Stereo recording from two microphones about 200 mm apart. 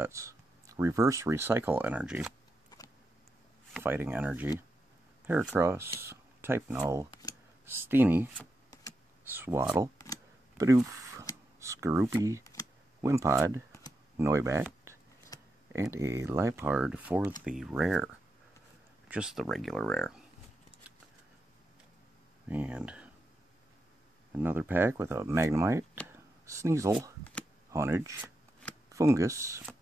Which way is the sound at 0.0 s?
15° right (ahead or behind).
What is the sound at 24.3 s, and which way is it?
Speech, 10° right (ahead or behind).